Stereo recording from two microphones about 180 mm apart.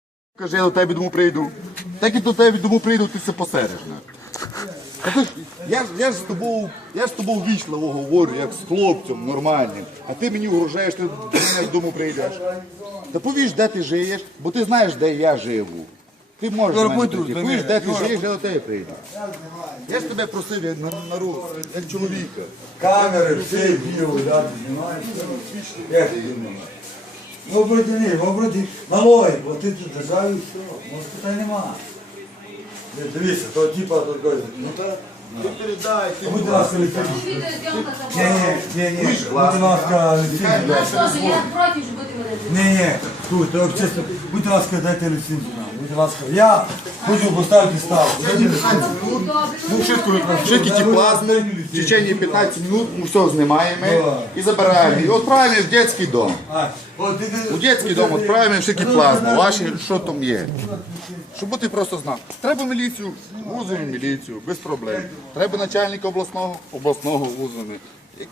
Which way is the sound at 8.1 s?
30° right (ahead or behind).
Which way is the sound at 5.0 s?
10° left (ahead or behind).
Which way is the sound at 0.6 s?
10° left (ahead or behind).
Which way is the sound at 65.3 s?
15° left (ahead or behind).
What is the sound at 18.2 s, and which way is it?
A man's voice, 50° right (ahead or behind).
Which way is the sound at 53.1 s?
5° left (ahead or behind).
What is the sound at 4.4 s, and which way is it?
Dog, 20° left (ahead or behind).